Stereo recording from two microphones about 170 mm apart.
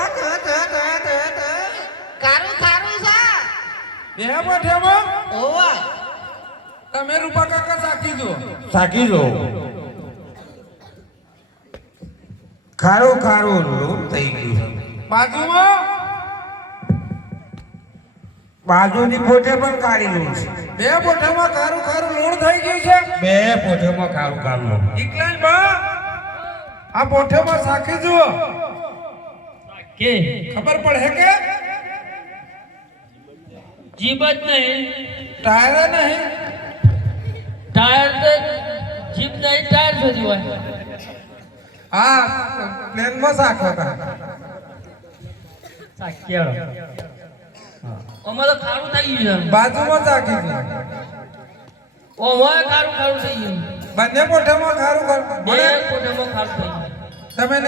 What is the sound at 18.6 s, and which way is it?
A man's voice, 15° left (ahead or behind).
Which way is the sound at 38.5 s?
30° right (ahead or behind).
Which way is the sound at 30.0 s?
50° right (ahead or behind).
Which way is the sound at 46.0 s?
20° right (ahead or behind).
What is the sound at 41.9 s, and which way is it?
A man's voice, 20° right (ahead or behind).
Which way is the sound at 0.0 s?
20° left (ahead or behind).